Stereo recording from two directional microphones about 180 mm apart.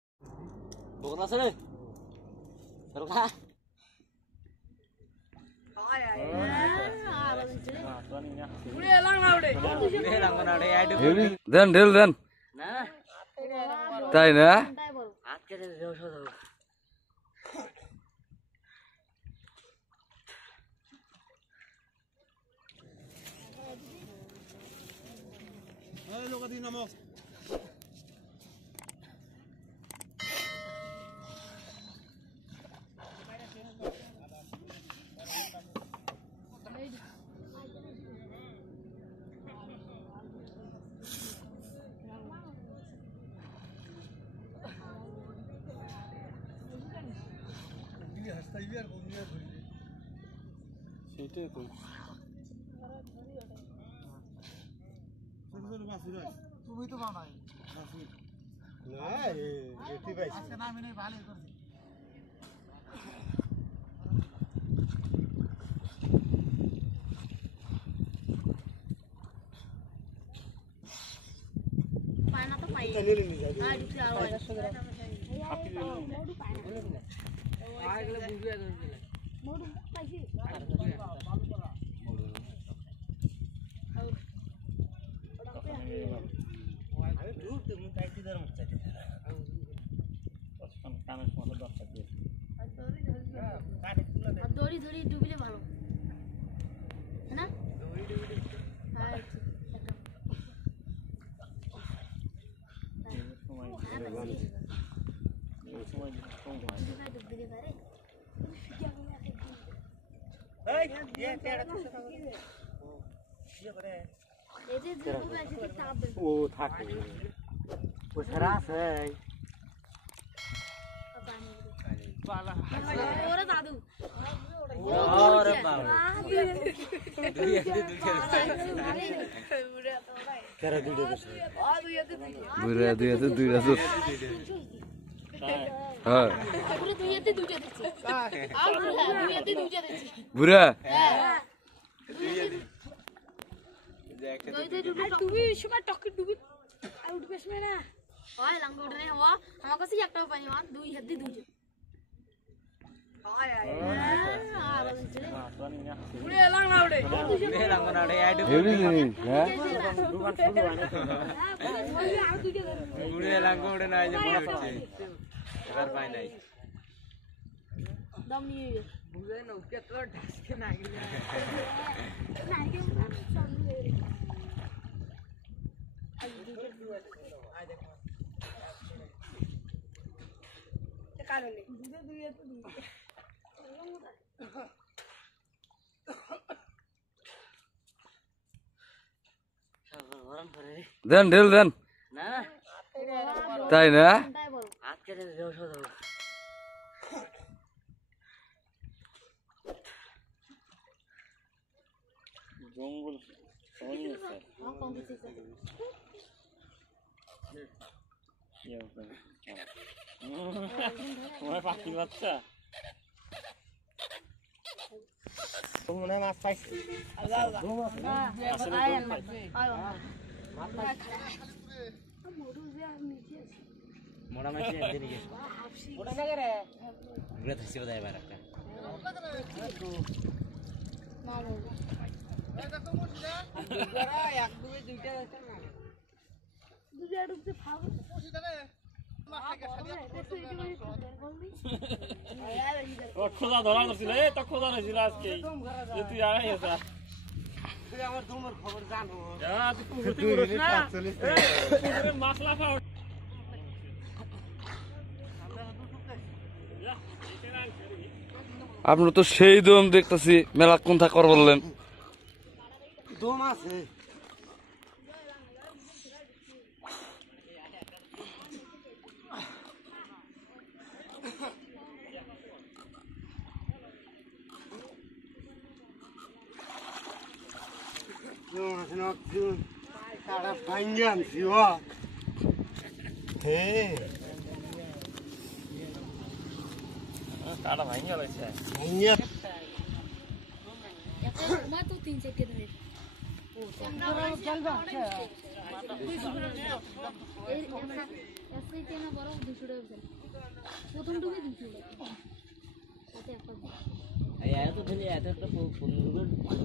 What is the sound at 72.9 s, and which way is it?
Speech, 40° left (ahead or behind).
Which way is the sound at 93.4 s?
55° right (ahead or behind).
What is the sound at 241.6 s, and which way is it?
A man's voice, 40° right (ahead or behind).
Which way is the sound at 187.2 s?
5° left (ahead or behind).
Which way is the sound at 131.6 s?
45° left (ahead or behind).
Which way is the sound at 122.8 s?
55° left (ahead or behind).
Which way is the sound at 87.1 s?
50° right (ahead or behind).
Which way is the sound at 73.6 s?
75° left (ahead or behind).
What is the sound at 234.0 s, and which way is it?
Speech, 45° left (ahead or behind).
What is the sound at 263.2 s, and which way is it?
A man's voice, 30° left (ahead or behind).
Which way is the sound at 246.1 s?
40° right (ahead or behind).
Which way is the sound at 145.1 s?
50° left (ahead or behind).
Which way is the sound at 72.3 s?
75° left (ahead or behind).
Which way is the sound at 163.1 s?
90° left.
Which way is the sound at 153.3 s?
90° left.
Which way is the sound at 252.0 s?
35° left (ahead or behind).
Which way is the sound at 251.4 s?
15° right (ahead or behind).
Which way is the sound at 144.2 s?
90° left.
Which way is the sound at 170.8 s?
10° left (ahead or behind).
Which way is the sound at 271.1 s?
50° left (ahead or behind).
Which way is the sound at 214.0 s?
5° left (ahead or behind).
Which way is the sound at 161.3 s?
50° left (ahead or behind).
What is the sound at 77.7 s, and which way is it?
Speech, 65° left (ahead or behind).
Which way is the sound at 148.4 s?
80° left.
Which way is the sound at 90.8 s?
20° right (ahead or behind).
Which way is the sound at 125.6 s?
60° left (ahead or behind).